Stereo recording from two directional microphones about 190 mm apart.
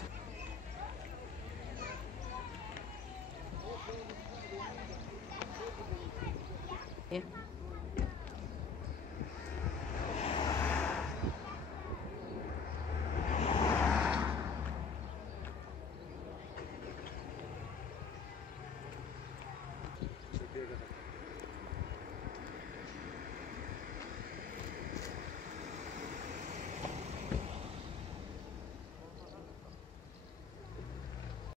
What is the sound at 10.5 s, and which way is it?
Vehicle, 10° left (ahead or behind).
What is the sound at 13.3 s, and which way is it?
Vehicle, 35° left (ahead or behind).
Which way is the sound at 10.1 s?
30° left (ahead or behind).